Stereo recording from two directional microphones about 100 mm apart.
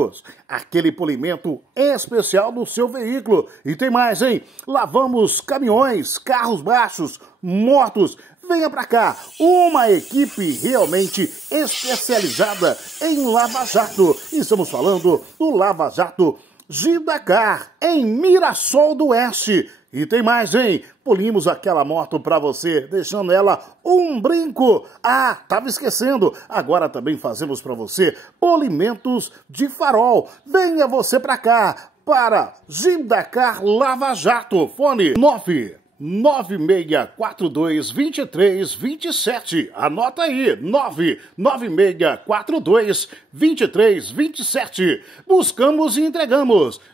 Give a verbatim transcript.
Aquele polimento especial no seu veículo. E tem mais, hein? Lavamos caminhões, carros baixos, motos. Venha pra cá, uma equipe realmente especializada em lava-jato. Estamos falando do lava-jato Gidacar, em Mirassol do Oeste. E tem mais, hein? Polimos aquela moto pra você, deixando ela um brinco. Ah, tava esquecendo. Agora também fazemos pra você polimentos de farol. Venha você pra cá, para Gidacar Lava Jato. Fone nove nove seis quatro dois, dois três dois sete. Anota aí, nove nove seis quatro dois, dois três dois sete. Buscamos e entregamos.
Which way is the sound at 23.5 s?
25° right (ahead or behind).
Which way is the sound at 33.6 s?
10° right (ahead or behind).